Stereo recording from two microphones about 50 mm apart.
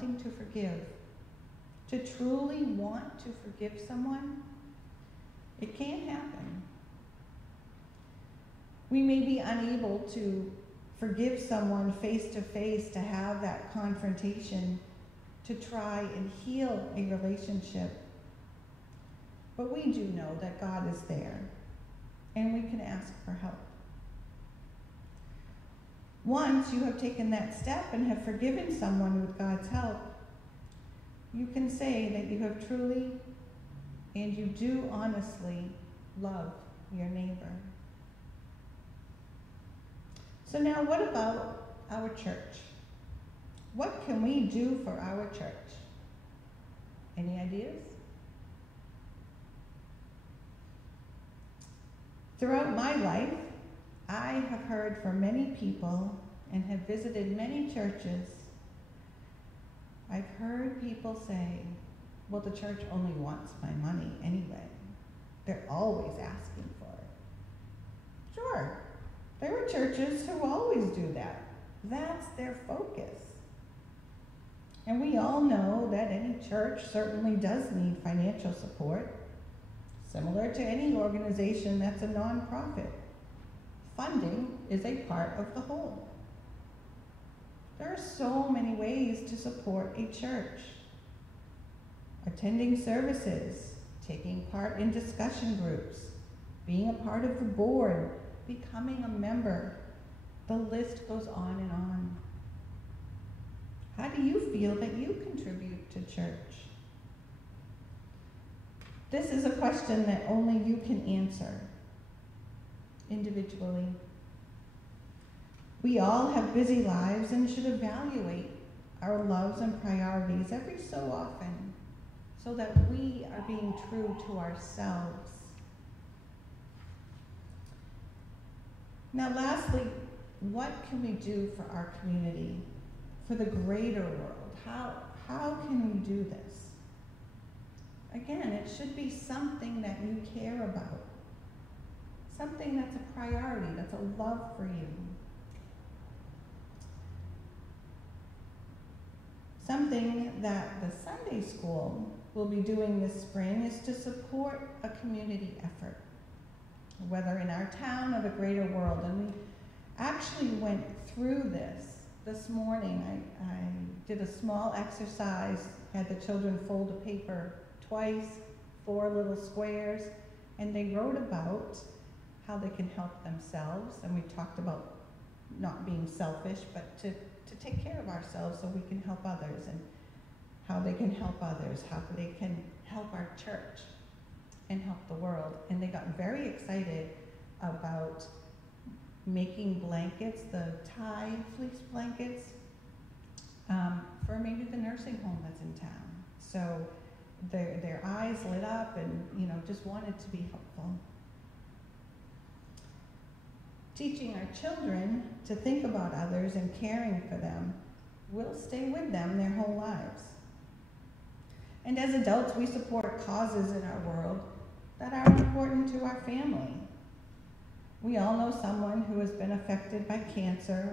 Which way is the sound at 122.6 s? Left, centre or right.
Centre.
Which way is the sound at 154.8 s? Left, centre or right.
Centre.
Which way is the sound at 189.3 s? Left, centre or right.
Centre.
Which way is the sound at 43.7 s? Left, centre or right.
Centre.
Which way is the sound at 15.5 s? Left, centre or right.
Centre.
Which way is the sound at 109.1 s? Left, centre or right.
Centre.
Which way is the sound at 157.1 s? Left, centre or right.
Centre.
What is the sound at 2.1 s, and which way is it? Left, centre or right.
A woman's voice, centre.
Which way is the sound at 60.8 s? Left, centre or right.
Centre.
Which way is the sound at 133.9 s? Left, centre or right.
Centre.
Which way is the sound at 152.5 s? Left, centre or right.
Centre.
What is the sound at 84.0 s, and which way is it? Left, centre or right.
A woman's voice, centre.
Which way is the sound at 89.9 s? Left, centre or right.
Centre.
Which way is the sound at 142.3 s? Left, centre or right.
Left.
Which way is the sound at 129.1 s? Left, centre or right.
Centre.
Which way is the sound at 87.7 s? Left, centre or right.
Centre.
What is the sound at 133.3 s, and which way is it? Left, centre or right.
A woman's voice, left.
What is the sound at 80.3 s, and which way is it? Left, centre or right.
A woman's voice, centre.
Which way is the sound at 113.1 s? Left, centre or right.
Centre.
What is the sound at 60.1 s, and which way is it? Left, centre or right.
A woman's voice, centre.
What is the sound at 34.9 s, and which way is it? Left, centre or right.
Speech, centre.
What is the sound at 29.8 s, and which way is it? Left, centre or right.
A woman's voice, centre.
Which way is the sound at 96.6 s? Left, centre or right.
Centre.